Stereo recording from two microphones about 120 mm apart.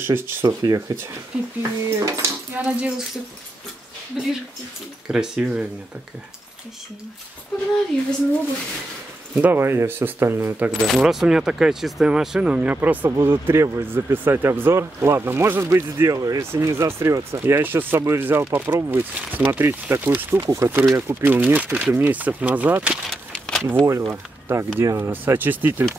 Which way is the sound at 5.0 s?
5° right (ahead or behind).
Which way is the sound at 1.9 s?
25° right (ahead or behind).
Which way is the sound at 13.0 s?
20° right (ahead or behind).